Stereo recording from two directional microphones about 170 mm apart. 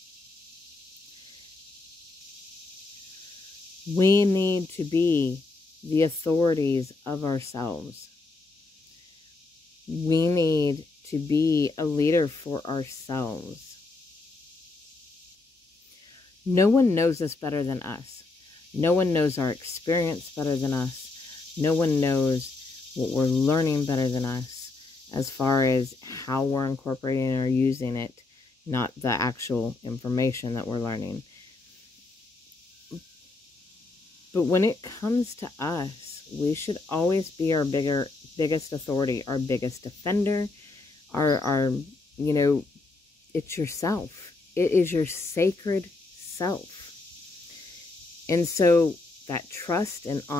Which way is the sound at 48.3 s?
15° left (ahead or behind).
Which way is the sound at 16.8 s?
15° left (ahead or behind).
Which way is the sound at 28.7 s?
15° left (ahead or behind).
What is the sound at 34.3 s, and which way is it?
Speech, 15° left (ahead or behind).